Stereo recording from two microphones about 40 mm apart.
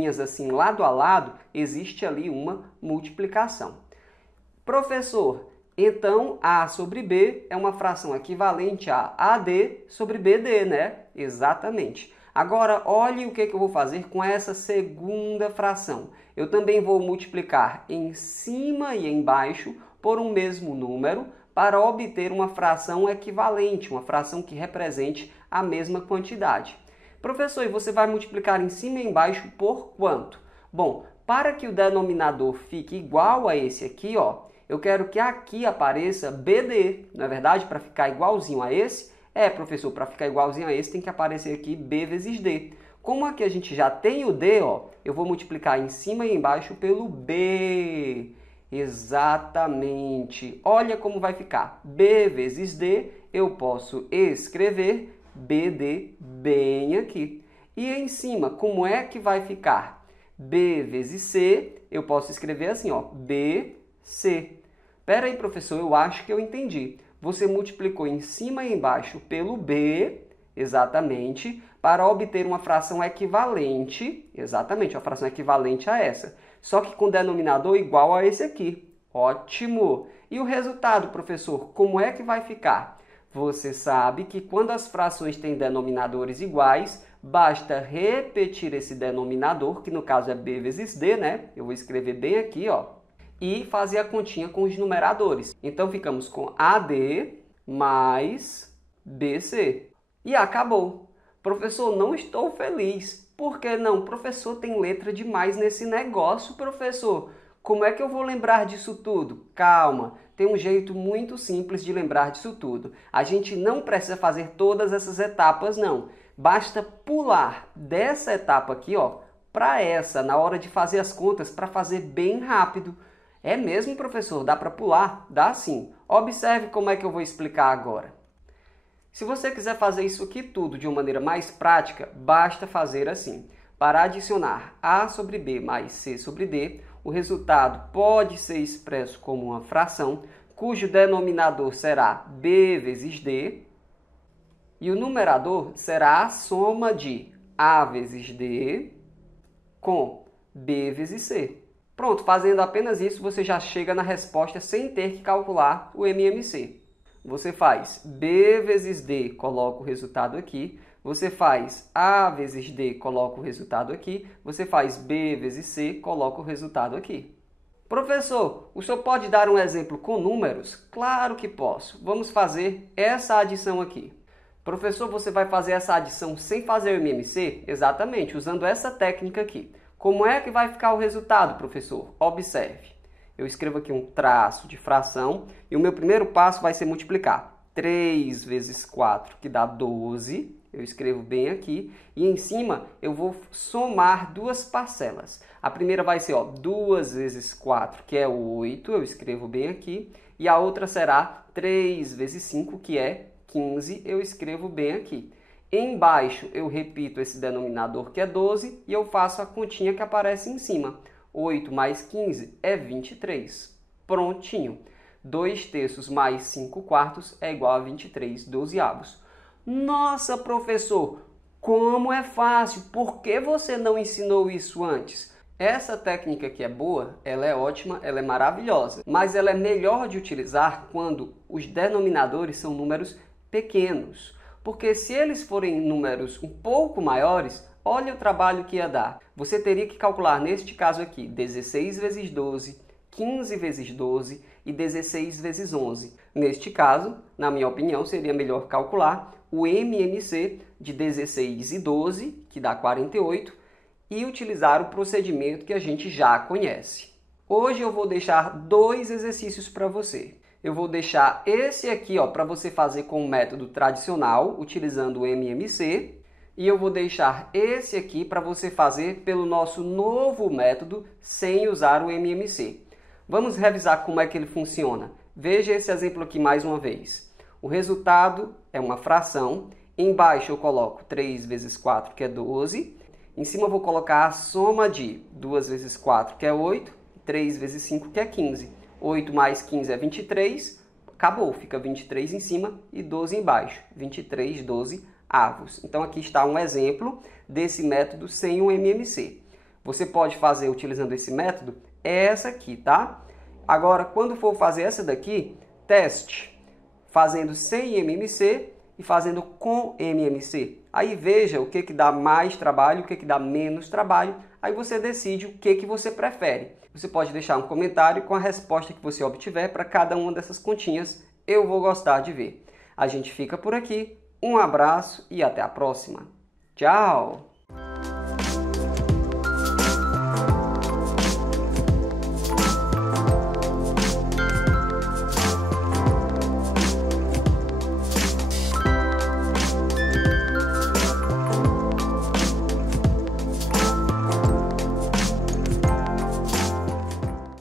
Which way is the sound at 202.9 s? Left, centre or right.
Left.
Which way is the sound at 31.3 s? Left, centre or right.
Left.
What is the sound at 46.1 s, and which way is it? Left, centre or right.
Speech, centre.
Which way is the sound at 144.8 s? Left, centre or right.
Left.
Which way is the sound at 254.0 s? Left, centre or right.
Left.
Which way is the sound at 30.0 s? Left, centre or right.
Left.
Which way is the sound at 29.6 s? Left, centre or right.
Left.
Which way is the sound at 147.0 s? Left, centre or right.
Left.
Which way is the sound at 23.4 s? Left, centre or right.
Left.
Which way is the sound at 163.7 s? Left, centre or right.
Left.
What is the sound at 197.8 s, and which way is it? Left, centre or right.
Speech, left.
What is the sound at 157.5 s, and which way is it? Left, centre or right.
Speech, left.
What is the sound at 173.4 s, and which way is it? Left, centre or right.
A man's voice, left.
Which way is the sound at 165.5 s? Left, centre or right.
Left.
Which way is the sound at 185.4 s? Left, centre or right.
Left.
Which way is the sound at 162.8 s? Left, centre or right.
Left.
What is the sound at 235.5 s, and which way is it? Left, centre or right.
Speech, centre.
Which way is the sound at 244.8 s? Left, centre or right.
Left.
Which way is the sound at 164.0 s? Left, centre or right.
Left.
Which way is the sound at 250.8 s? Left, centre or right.
Left.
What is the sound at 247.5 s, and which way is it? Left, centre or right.
Speech, centre.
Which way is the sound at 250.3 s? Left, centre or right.
Centre.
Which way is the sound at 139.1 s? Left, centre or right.
Left.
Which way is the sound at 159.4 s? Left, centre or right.
Left.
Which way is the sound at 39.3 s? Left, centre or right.
Left.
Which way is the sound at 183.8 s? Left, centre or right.
Left.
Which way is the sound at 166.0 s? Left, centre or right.
Left.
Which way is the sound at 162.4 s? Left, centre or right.
Left.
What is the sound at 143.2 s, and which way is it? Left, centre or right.
A man's voice, left.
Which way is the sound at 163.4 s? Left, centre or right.
Left.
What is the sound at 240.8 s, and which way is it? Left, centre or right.
Speech, left.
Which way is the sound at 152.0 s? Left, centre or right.
Left.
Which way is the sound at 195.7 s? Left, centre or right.
Left.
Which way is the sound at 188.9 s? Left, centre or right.
Left.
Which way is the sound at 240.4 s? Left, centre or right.
Left.